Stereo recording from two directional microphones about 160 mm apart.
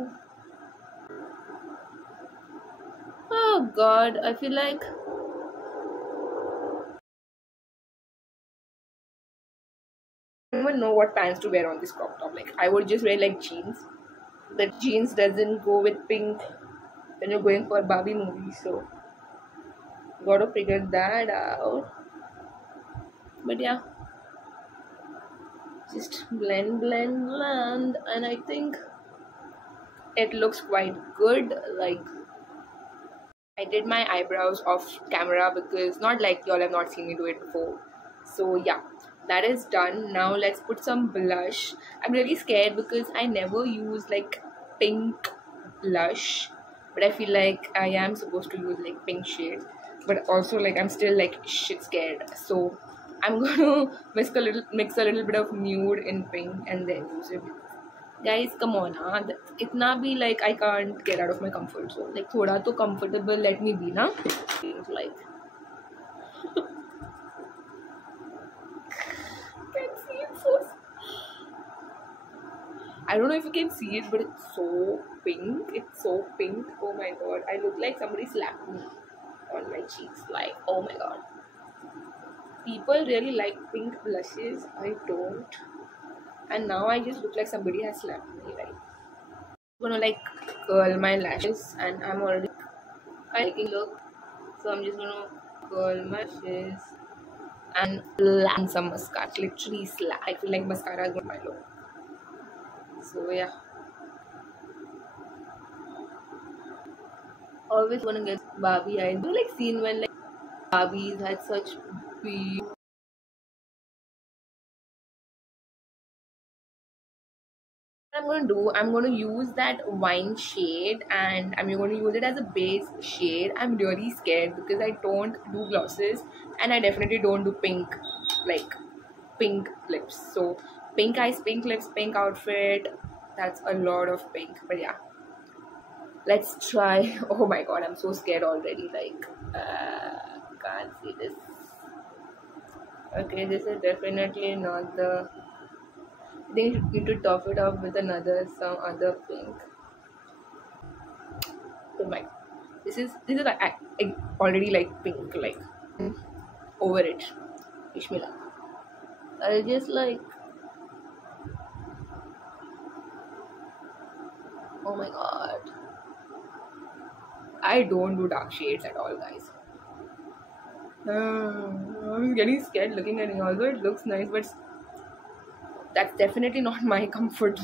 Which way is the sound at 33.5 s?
Centre (ahead or behind).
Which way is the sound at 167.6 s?
5° right (ahead or behind).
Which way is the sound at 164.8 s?
15° right (ahead or behind).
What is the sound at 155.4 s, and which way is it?
Music, centre (ahead or behind).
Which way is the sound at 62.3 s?
20° left (ahead or behind).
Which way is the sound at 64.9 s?
Centre (ahead or behind).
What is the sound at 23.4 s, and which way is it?
A woman's voice, centre (ahead or behind).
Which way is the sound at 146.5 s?
15° right (ahead or behind).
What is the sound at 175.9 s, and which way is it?
Speech, 5° right (ahead or behind).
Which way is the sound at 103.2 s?
5° right (ahead or behind).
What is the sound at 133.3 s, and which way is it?
A woman's voice, 5° right (ahead or behind).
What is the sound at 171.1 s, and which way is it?
A woman's voice, 5° right (ahead or behind).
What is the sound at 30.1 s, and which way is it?
A woman's voice, 5° left (ahead or behind).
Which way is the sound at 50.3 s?
20° right (ahead or behind).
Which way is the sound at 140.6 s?
15° right (ahead or behind).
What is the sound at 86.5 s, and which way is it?
A woman's voice, centre (ahead or behind).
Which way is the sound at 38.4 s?
10° right (ahead or behind).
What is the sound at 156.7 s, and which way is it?
Speech, 5° right (ahead or behind).